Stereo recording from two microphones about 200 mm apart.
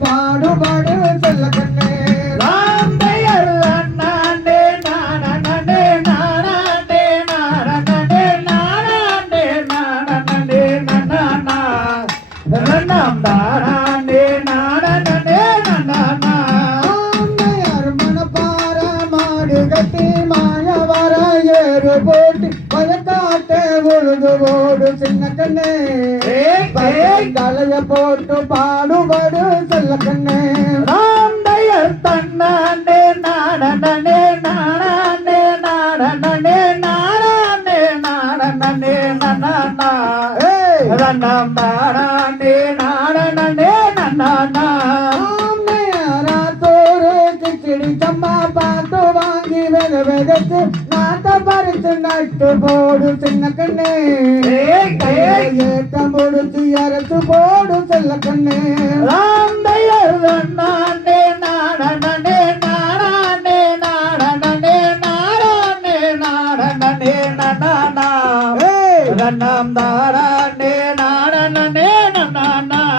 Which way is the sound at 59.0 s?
15° right (ahead or behind).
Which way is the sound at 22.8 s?
10° right (ahead or behind).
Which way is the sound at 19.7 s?
15° right (ahead or behind).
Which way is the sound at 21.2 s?
15° right (ahead or behind).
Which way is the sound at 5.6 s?
10° right (ahead or behind).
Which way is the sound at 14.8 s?
15° right (ahead or behind).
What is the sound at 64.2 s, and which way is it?
Carnatic music, 25° right (ahead or behind).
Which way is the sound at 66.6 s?
20° right (ahead or behind).